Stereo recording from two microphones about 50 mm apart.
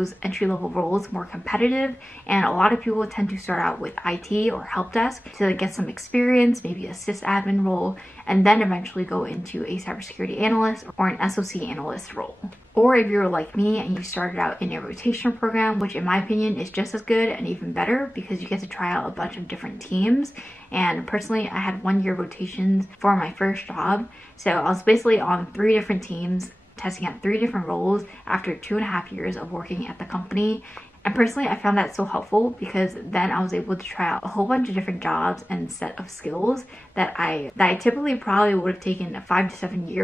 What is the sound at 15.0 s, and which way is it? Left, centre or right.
Speech, left.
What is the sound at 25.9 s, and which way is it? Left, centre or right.
Speech, left.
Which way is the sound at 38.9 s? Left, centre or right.
Left.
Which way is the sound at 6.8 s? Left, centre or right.
Centre.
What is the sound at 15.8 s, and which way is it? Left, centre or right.
Speech, centre.